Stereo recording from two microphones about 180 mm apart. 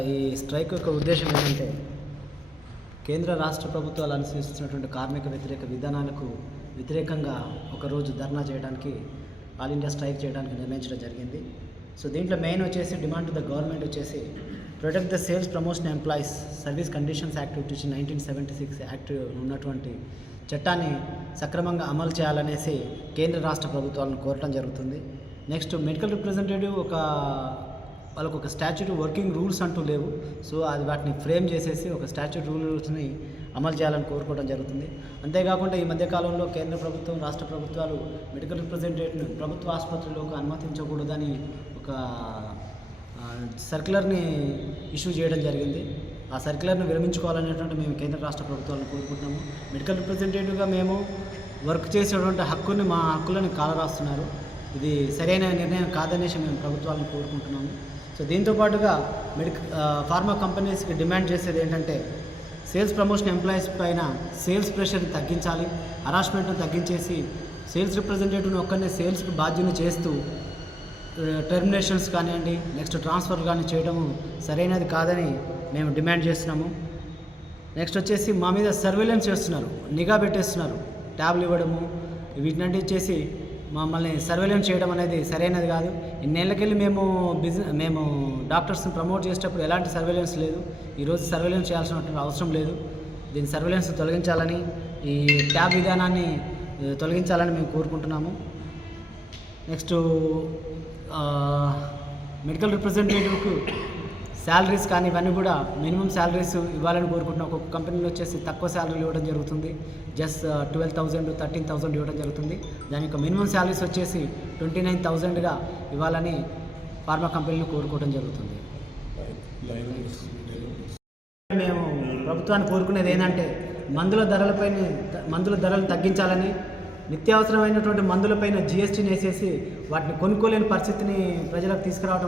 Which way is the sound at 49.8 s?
Centre (ahead or behind).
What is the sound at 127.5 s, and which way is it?
A man's voice, 5° right (ahead or behind).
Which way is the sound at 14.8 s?
5° right (ahead or behind).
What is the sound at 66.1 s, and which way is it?
A woman's voice, 5° right (ahead or behind).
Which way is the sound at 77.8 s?
Centre (ahead or behind).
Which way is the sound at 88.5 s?
Centre (ahead or behind).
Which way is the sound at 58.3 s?
Centre (ahead or behind).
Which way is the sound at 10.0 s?
Centre (ahead or behind).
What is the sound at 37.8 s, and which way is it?
A man's voice, centre (ahead or behind).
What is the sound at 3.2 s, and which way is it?
A man's voice, 10° right (ahead or behind).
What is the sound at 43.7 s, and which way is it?
A man's voice, 5° right (ahead or behind).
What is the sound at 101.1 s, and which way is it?
A man's voice, 5° left (ahead or behind).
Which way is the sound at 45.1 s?
5° right (ahead or behind).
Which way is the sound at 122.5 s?
5° right (ahead or behind).